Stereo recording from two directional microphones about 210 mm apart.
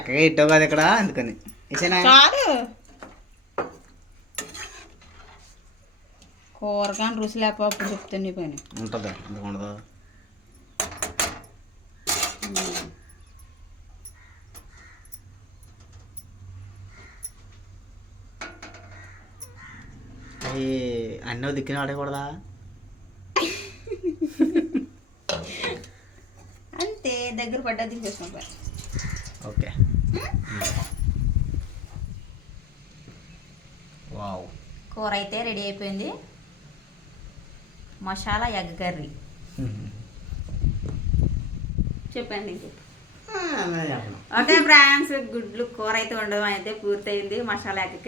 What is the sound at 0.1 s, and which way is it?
Speech, 5° right (ahead or behind).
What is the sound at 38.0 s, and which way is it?
A woman's voice, 10° left (ahead or behind).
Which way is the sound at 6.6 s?
30° left (ahead or behind).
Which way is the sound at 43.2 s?
15° right (ahead or behind).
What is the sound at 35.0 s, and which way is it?
A woman's voice, 15° left (ahead or behind).